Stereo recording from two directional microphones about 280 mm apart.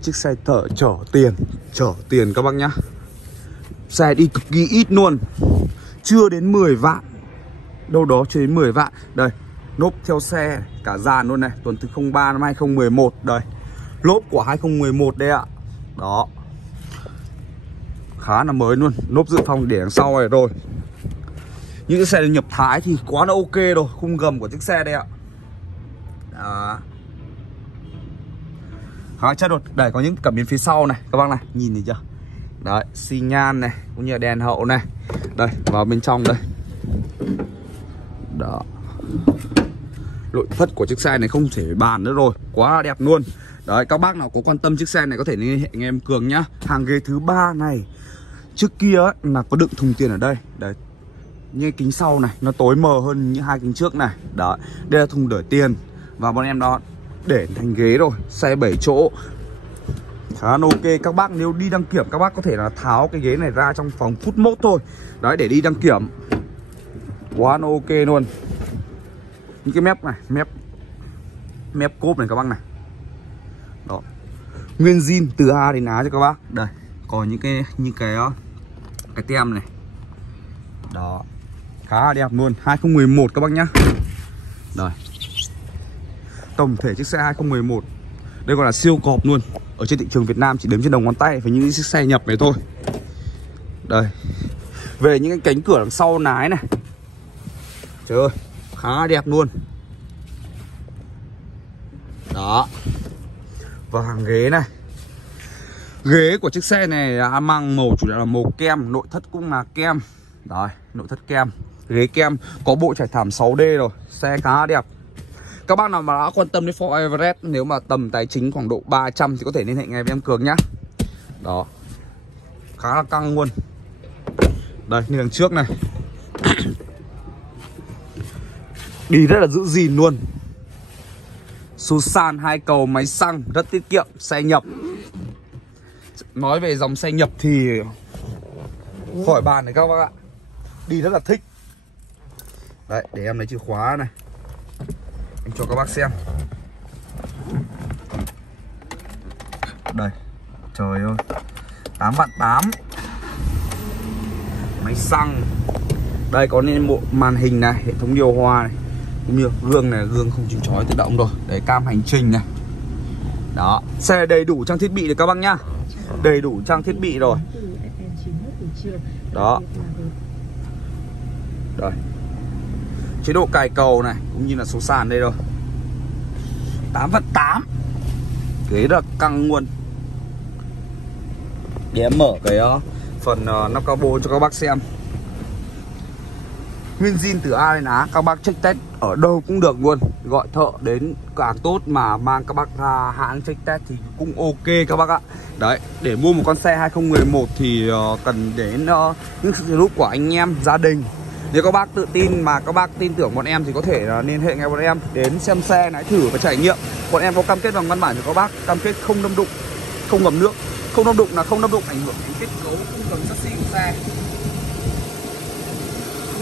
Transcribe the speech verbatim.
Chiếc xe thợ chở tiền, chở tiền các bác nhá. Xe đi cực kỳ ít luôn, chưa đến mười vạn, đâu đó chưa đến mười vạn. Đây, lốp theo xe cả dàn luôn này, tuần thứ không ba năm hai không một một. Đây, lốp của hai không một một đây ạ. Đó, khá là mới luôn. Lốp dự phòng để đằng sau này rồi. Những cái xe nhập Thái thì quá là ok rồi. Khung gầm của chiếc xe đây ạ. Đó, khá chất rồi. Đây có những cảm biến phía sau này các bác này, nhìn thấy chưa? Đấy, xi nhan này, cũng như là đèn hậu này. Đây, vào bên trong đây. Đó, nội thất của chiếc xe này không thể bàn nữa rồi, quá đẹp luôn. Đấy, các bác nào có quan tâm chiếc xe này có thể liên hệ với em Cường nhá. Hàng ghế thứ ba này, trước kia ấy, là có đựng thùng tiền ở đây. Đấy, như kính sau này nó tối mờ hơn những hai kính trước này. Đó, đây là thùng để tiền. Và bọn em đó để thành ghế rồi. Xe bảy chỗ khá là ok. Các bác nếu đi đăng kiểm các bác có thể là tháo cái ghế này ra trong phòng phút mốt thôi. Đấy, để đi đăng kiểm quá là ok luôn. Những cái mép này, mép mép cốp này các bác này. Đó, nguyên zin từ A đến Á cho các bác. Đây, còn những cái những cái cái tem này. Đó, khá là đẹp luôn. Hai không một một các bác nhá. Đây, tổng thể chiếc xe hai không một một đây còn là siêu cọp luôn. Ở trên thị trường Việt Nam chỉ đếm trên đầu ngón tay với những chiếc xe nhập này thôi. Đây, về những cái cánh cửa đằng sau lái này, trời ơi, khá đẹp luôn. Đó, và hàng ghế này, ghế của chiếc xe này mang màu chủ đạo là màu kem, nội thất cũng là kem. Đấy, nội thất kem, ghế kem, có bộ trải thảm sáu D rồi, xe khá đẹp. Các bác nào mà đã quan tâm đến Ford Everest, nếu mà tầm tài chính khoảng độ ba trăm thì có thể liên hệ ngay với em Cường nhá. Đó, khá là căng luôn. Đây, như đằng trước này đi rất là giữ gìn luôn. Susan hai cầu máy xăng, rất tiết kiệm, xe nhập. Nói về dòng xe nhập thì khỏi bàn này các bác ạ, đi rất là thích. Đấy, để em lấy chìa khóa này, em cho các bác xem. Đây, trời ơi, tám vạn tám, máy xăng. Đây có nên bộ màn hình này, hệ thống điều hòa này, cũng như gương này, gương không chịu chói tự động rồi. Đấy, cam hành trình này. Đó, xe đầy đủ trang thiết bị được các bác nhá. Đầy đủ trang thiết bị rồi. Đó, đây, chế độ cài cầu này, cũng như là số sàn đây rồi. Tám vạn tám, ghế rất là căng luôn. Để em mở cái uh, phần uh, nắp capo cho các bác xem. Nguyên zin từ A đến Á, các bác check test ở đâu cũng được luôn. Gọi thợ đến càng tốt, mà mang các bác ra hãng check test thì cũng ok các bác ạ. Đấy, để mua một con xe hai không một một thì uh, cần đến uh, những sự giúp của anh em, gia đình. Nếu các bác tự tin mà các bác tin tưởng bọn em thì có thể uh, liên hệ ngay bọn em đến xem xe, lái thử và trải nghiệm. Bọn em có cam kết bằng văn bản cho các bác, cam kết không đâm đụng, không ngầm nước. Không đâm đụng là không đâm đụng ảnh hưởng đến kết cấu khung gầm chassis của xe.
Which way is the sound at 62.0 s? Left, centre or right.
Centre.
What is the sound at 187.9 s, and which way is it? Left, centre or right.
A man's voice, centre.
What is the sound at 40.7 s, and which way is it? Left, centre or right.
Speech, centre.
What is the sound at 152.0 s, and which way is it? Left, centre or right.
Speech, centre.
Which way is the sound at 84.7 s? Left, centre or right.
Centre.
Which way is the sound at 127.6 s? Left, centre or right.
Centre.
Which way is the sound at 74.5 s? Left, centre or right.
Centre.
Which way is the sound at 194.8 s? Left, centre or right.
Centre.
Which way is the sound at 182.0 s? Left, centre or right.
Centre.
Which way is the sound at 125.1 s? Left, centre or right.
Centre.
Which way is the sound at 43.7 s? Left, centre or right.
Centre.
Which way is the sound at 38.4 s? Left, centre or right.
Centre.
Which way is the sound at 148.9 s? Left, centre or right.
Centre.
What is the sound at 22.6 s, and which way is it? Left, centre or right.
Speech, centre.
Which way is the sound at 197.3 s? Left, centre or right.
Centre.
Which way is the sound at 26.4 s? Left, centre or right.
Centre.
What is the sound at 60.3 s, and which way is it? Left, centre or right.
Speech, centre.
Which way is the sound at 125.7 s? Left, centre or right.
Centre.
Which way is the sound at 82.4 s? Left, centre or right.
Centre.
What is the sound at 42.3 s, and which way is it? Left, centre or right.
Speech, centre.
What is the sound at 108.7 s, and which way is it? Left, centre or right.
Speech, centre.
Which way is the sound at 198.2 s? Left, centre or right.
Centre.